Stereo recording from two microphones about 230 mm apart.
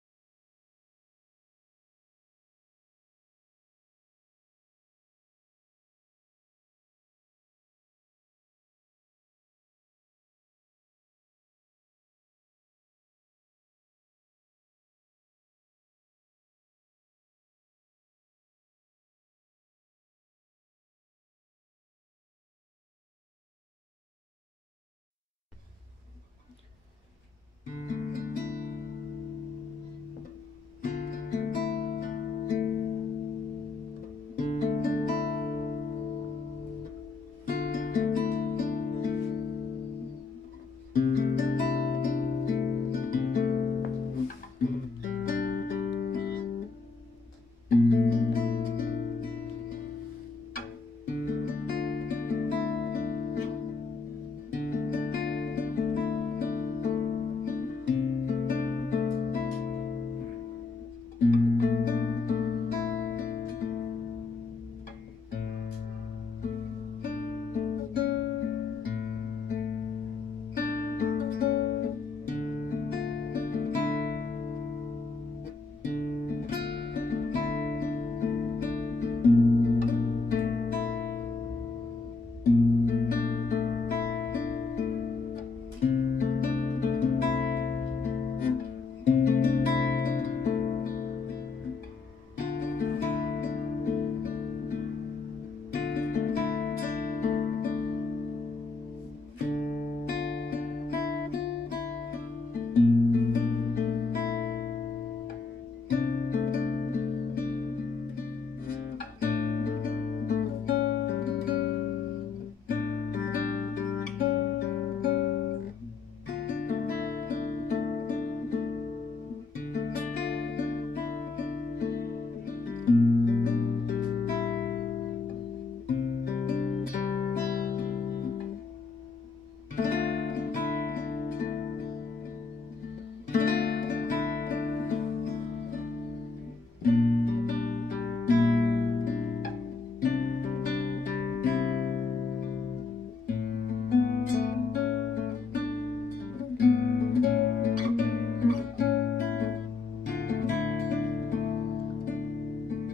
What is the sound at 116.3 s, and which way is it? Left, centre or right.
Music, left.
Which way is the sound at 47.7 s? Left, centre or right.
Left.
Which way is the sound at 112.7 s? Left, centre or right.
Left.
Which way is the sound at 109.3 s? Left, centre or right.
Left.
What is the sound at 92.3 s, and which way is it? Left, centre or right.
Music, left.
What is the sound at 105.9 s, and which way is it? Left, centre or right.
Music, left.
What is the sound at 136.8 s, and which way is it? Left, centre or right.
Music, left.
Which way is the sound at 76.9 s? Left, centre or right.
Left.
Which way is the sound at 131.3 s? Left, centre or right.
Left.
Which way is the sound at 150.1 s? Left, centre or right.
Left.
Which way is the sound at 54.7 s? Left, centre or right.
Left.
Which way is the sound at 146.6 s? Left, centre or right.
Left.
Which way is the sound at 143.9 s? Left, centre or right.
Left.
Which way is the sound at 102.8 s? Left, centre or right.
Left.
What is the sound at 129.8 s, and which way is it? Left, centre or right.
Music, left.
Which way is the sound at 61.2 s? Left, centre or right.
Left.